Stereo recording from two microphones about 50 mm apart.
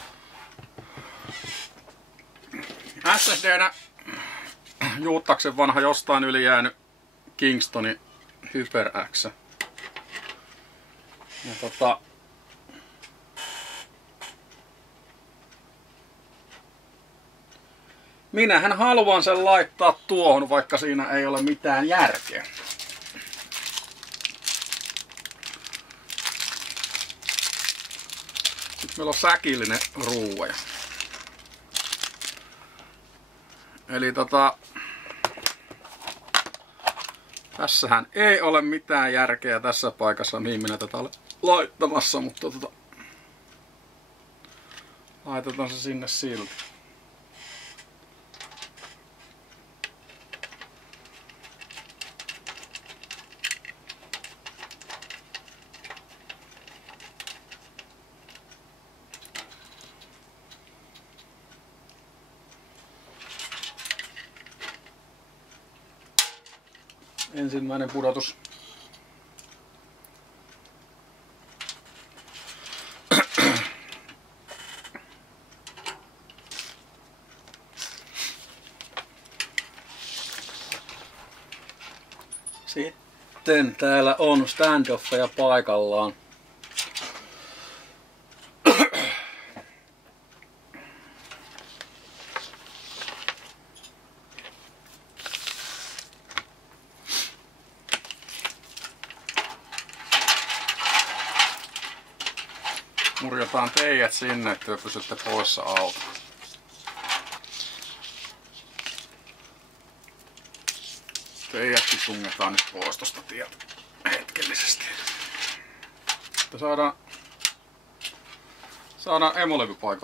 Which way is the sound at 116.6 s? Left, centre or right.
Right.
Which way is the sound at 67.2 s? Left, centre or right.
Centre.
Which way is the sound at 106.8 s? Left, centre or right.
Centre.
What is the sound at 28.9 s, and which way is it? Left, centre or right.
Speech, right.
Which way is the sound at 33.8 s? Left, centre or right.
Right.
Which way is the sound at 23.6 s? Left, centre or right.
Centre.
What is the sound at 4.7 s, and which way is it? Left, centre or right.
Speech, right.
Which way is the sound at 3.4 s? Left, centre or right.
Right.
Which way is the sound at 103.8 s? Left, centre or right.
Right.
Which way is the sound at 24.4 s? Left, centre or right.
Centre.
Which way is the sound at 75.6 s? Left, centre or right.
Centre.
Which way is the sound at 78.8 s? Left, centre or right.
Right.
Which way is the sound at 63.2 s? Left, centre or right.
Centre.